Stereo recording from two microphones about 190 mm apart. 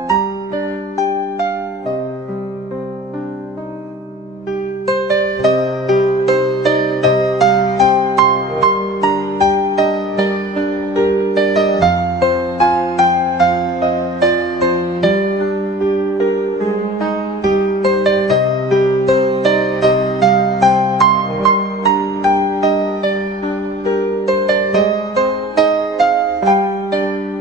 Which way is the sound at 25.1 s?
Centre (ahead or behind).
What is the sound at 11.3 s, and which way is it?
Music, centre (ahead or behind).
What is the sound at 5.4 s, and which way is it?
Music, centre (ahead or behind).